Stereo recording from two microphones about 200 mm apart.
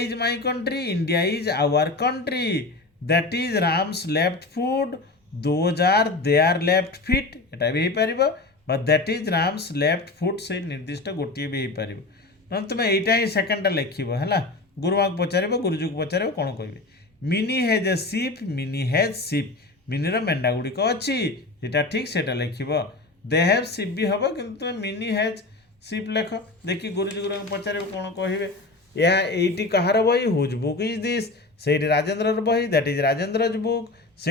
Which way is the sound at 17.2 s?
55° left (ahead or behind).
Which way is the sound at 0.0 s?
55° left (ahead or behind).